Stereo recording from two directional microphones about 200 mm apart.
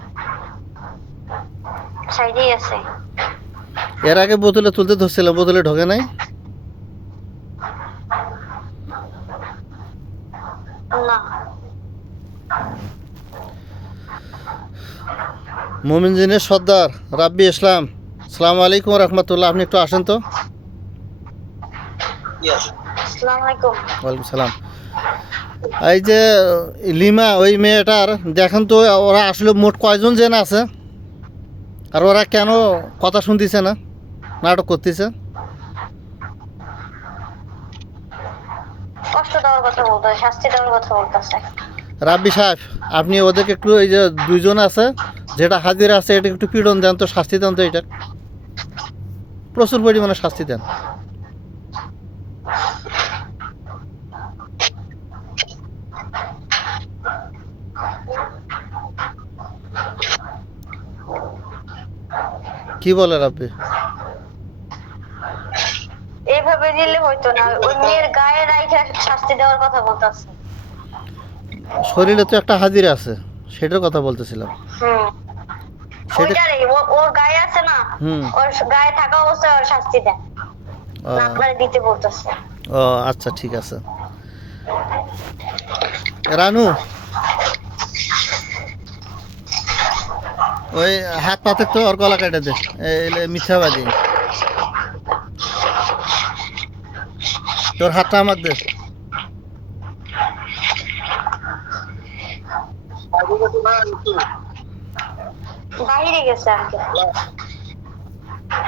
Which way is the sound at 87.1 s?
45° right (ahead or behind).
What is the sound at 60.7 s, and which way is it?
Dog, 45° right (ahead or behind).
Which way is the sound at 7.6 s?
45° right (ahead or behind).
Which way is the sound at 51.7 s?
45° right (ahead or behind).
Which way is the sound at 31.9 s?
Centre (ahead or behind).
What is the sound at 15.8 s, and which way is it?
Speech, centre (ahead or behind).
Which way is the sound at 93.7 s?
45° right (ahead or behind).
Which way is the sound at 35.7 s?
45° right (ahead or behind).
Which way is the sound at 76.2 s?
45° right (ahead or behind).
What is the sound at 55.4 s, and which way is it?
Cat, 45° right (ahead or behind).